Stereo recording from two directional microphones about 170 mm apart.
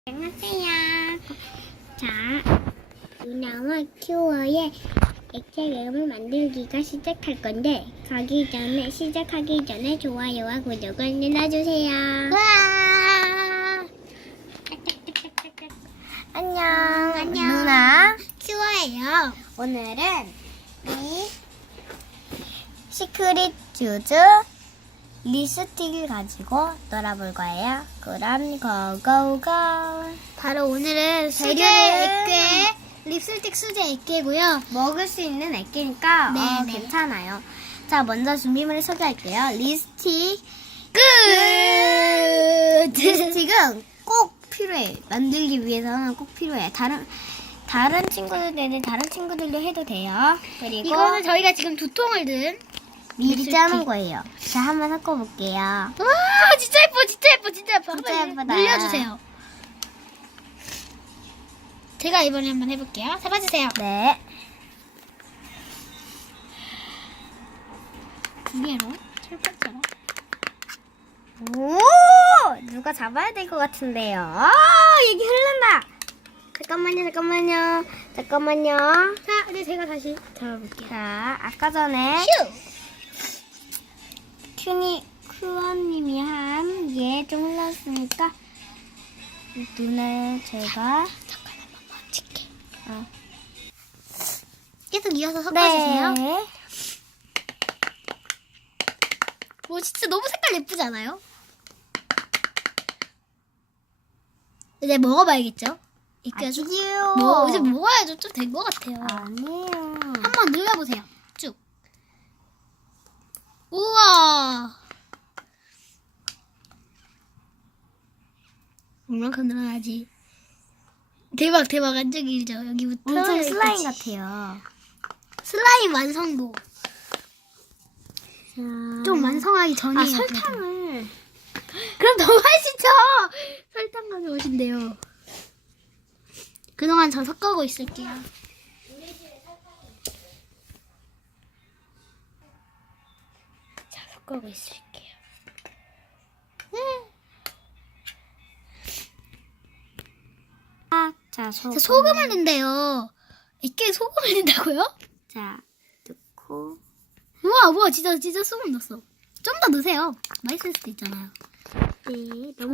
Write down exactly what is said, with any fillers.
안녕하세요. 자, 이나와 큐어의 액체괴물 만들기가 시작할 건데 가기 전에 시작하기 전에 좋아요와 구독을 눌러주세요. 우와! 안녕. 안녕. 누나 큐어예요. 오늘은 이 시크릿 슈즈 립스틱을 가지고 놀아볼 거예요. 그럼 고고고. 바로 오늘은 수제 액괴 립스틱 수제 액괴고요. 먹을 수 있는 액괴니까 어, 괜찮아요. 자, 먼저 준비물을 소개할게요. 립스틱 끝. 립스틱은 꼭 필요해. 만들기 위해서는 꼭 필요해. 다른 다른 친구들은 다른 친구들도 해도 돼요. 그리고 이거는 저희가 지금 두 통을 든 미리 짜는 거예요. 자, 한번 섞어볼게요. 와, 진짜 예뻐, 진짜 예뻐, 진짜 예뻐. 진짜 예쁘다. 늘려주세요. 제가 이번에 한번 해볼게요. 잡아주세요. 네. 두 개로 철판처럼. 오, 누가 잡아야 될 것 같은데요. 아, 이게 흐른다. 잠깐만요, 잠깐만요, 잠깐만요. 자, 이제 제가 다시 잡아볼게요. 자, 아까 전에 슈! 큐니, 큐어님이 한 게 좀 흘렀으니까 눈을 제가 잠깐 한번 만질게. 어. 계속 이어서 섞어주세요. 네. 오, 진짜 너무 색깔 예쁘지 않아요? 이제 먹어봐야겠죠? 아니요. 뭐, 이제 먹어야죠. 좀 된 것 같아요. 아니에요. 한번 눌러보세요. 쭉. 우와. 얼만큼 늘어나지? 대박, 대박. 완전 길죠? 여기부터. 엄청 슬라임 같아요. 슬라임 완성도. 자. 좀 완성하기 전이에요. 아, 설탕을. 그럼 더 맛있죠? 설탕 가져오신대요. 그동안 저 섞어고 있을게요. 자, 섞어고 있을게요. 음. 아, 자, 소금. 자, 소금을 넣는데요. 액괴에 소금을 넣는다고요? 자, 넣고. 우와, 우와, 진짜, 진짜 소금 넣었어. 좀 더 넣으세요. 맛있을 수도 있잖아요. 네, 너무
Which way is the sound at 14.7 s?
60° left (ahead or behind).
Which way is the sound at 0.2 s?
60° left (ahead or behind).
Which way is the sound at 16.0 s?
15° right (ahead or behind).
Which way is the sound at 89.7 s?
50° right (ahead or behind).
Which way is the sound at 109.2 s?
20° right (ahead or behind).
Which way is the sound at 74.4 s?
20° right (ahead or behind).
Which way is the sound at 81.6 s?
20° right (ahead or behind).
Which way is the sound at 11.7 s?
30° left (ahead or behind).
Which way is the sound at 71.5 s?
Centre (ahead or behind).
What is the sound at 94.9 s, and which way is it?
A child's voice, 5° right (ahead or behind).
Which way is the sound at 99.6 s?
Centre (ahead or behind).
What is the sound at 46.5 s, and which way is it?
A woman's voice, 15° right (ahead or behind).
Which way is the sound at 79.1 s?
5° right (ahead or behind).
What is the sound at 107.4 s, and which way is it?
Speech, centre (ahead or behind).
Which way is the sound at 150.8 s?
25° right (ahead or behind).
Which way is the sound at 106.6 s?
20° right (ahead or behind).